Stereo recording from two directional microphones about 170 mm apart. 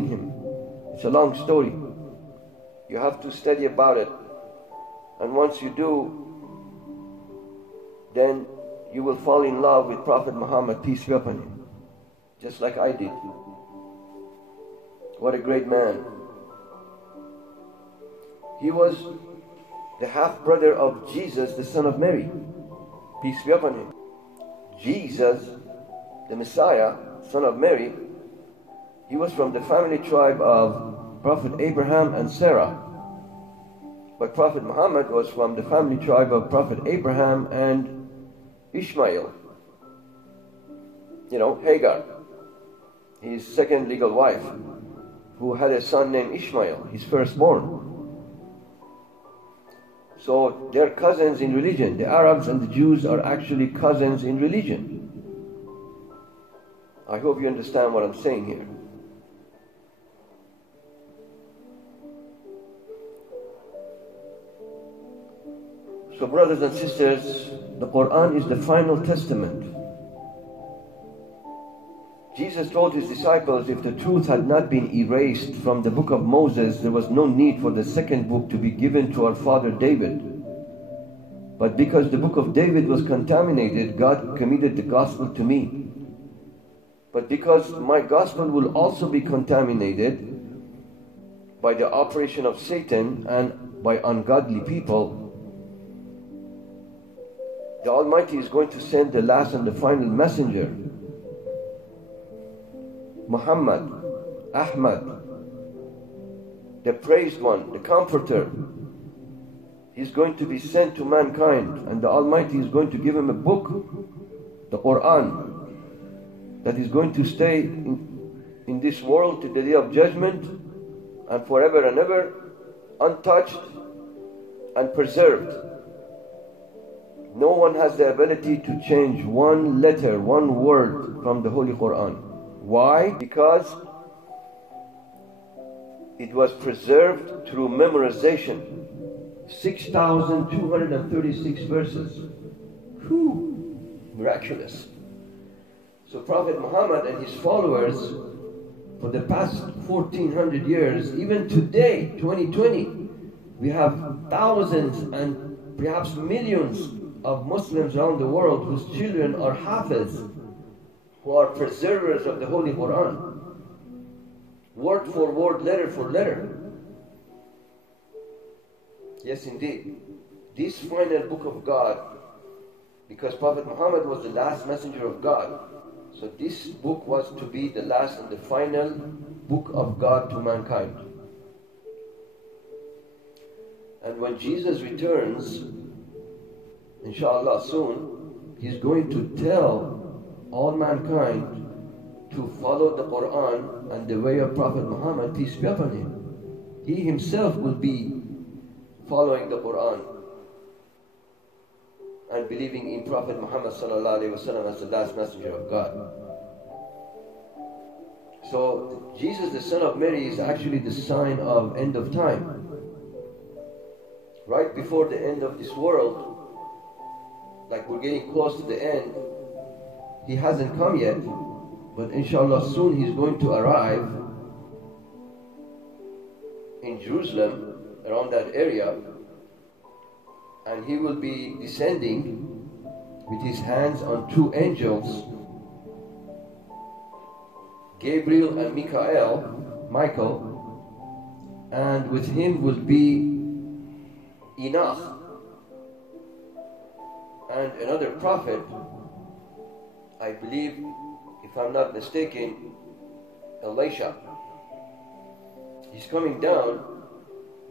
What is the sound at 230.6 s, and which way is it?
A man's voice, 60° right (ahead or behind).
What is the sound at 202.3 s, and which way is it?
A man's voice, 60° right (ahead or behind).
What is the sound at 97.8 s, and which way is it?
Speech, 50° right (ahead or behind).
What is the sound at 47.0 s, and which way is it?
Speech, 40° right (ahead or behind).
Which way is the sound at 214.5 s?
60° right (ahead or behind).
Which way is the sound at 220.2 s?
60° right (ahead or behind).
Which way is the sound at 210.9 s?
60° right (ahead or behind).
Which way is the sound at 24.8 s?
50° right (ahead or behind).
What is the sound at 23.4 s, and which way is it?
A man's voice, 45° right (ahead or behind).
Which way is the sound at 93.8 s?
50° right (ahead or behind).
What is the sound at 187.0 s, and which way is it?
A man's voice, 65° right (ahead or behind).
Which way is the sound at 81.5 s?
50° right (ahead or behind).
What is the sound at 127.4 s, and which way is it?
A man's voice, 45° right (ahead or behind).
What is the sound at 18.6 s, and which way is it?
A man's voice, 50° right (ahead or behind).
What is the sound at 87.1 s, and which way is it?
A man's voice, 50° right (ahead or behind).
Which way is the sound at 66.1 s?
45° right (ahead or behind).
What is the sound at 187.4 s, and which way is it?
A man's voice, 60° right (ahead or behind).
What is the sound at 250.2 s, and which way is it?
Speech, 60° right (ahead or behind).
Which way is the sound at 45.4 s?
50° right (ahead or behind).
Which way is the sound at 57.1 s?
50° right (ahead or behind).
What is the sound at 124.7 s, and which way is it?
A man's voice, 45° right (ahead or behind).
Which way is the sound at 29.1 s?
45° right (ahead or behind).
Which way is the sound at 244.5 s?
60° right (ahead or behind).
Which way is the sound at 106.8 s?
45° right (ahead or behind).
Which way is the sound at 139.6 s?
55° right (ahead or behind).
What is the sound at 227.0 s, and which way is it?
A man's voice, 60° right (ahead or behind).